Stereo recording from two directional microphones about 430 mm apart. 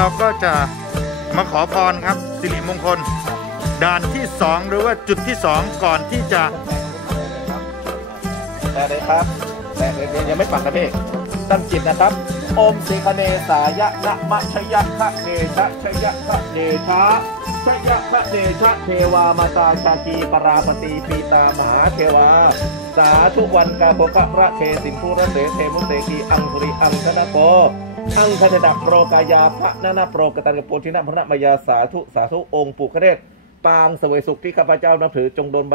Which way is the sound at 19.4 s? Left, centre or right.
Centre.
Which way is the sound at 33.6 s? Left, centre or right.
Centre.